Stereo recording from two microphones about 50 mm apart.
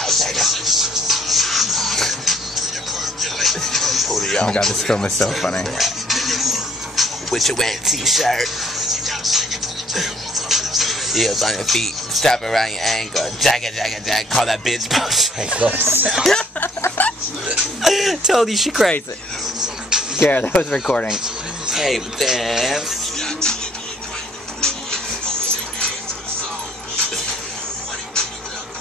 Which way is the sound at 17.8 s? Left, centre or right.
Centre.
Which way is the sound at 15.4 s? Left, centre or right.
Right.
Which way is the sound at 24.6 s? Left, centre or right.
Centre.